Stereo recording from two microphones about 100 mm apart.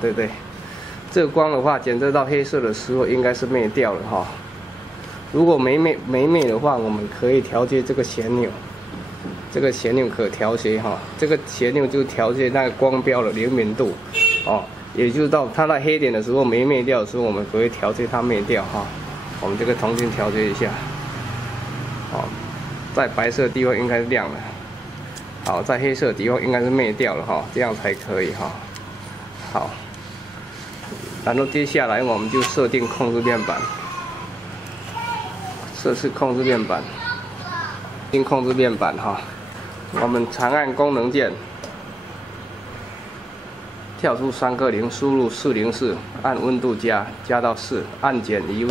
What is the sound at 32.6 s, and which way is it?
Speech, 30° left (ahead or behind).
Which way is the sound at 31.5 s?
45° left (ahead or behind).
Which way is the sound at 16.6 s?
20° left (ahead or behind).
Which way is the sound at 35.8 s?
10° left (ahead or behind).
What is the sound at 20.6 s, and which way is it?
Speech, 35° left (ahead or behind).